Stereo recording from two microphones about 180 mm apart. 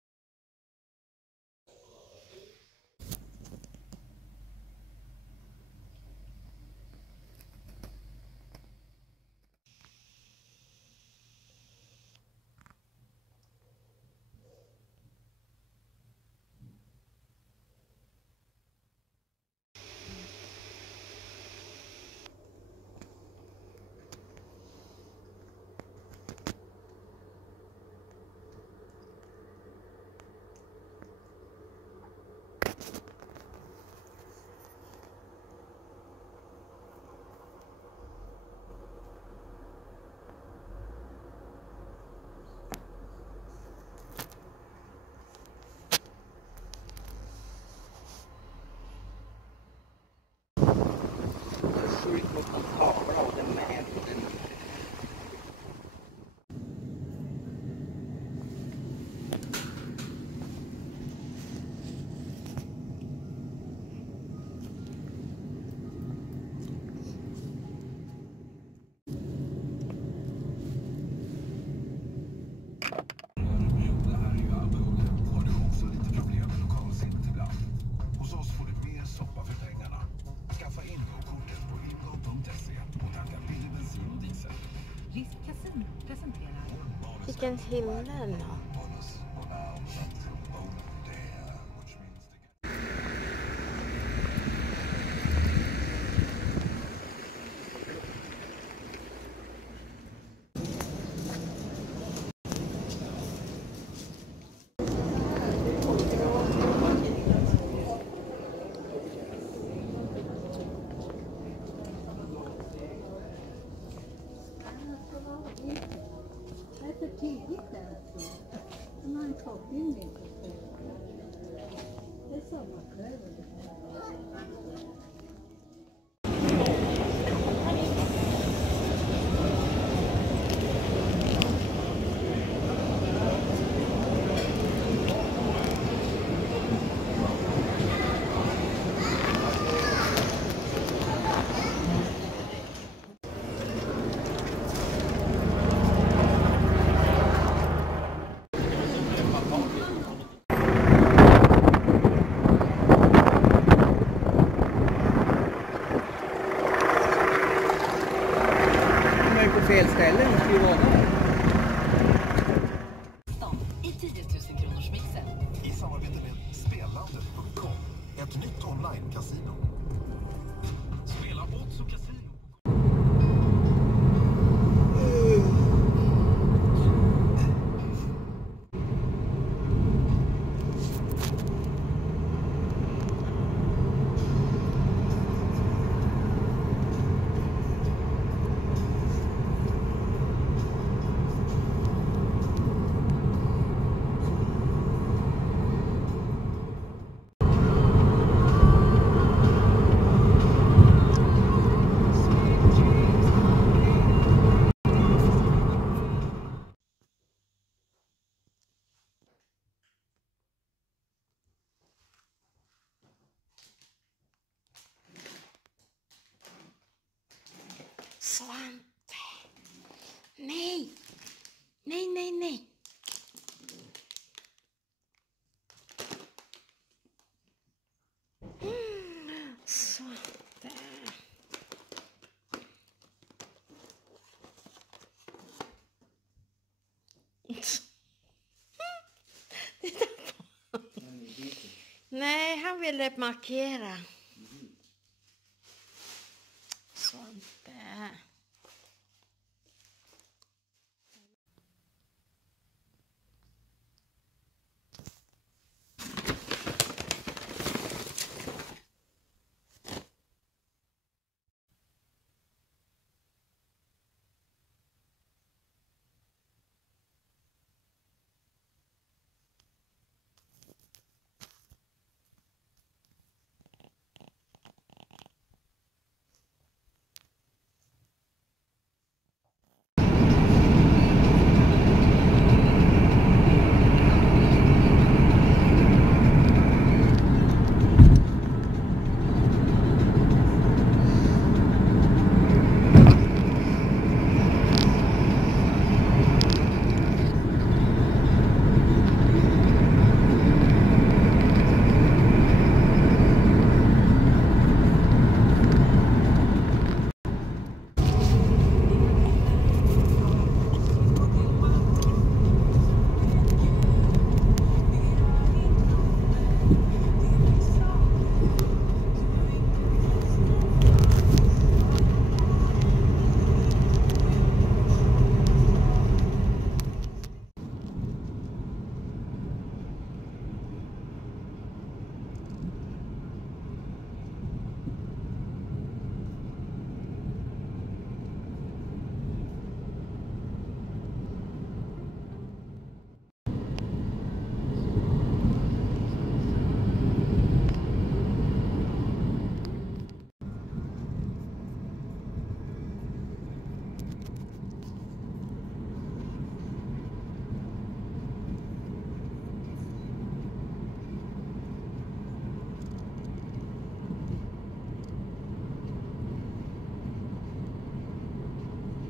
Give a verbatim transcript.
Vilken himmel. Fel ställe måste ju vara där. I tio tusen kronors mixen. I samarbete med Spelandet punkt com. Ett nytt online-casino. Spela odds och casino. Svante! Nej! Nej, nej, nej! Mm, Svante! Nej, han ville markera. Svante.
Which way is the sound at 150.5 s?
Centre (ahead or behind).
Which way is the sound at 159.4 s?
60° left (ahead or behind).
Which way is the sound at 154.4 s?
Centre (ahead or behind).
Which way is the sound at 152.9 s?
Centre (ahead or behind).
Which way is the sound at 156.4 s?
Centre (ahead or behind).